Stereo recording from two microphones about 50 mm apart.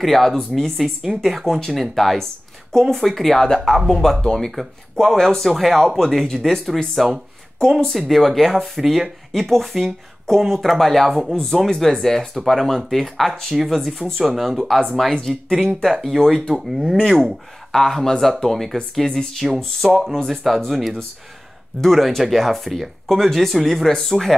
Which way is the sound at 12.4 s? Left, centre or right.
Centre.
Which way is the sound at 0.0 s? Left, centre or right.
Centre.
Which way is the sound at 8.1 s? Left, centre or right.
Centre.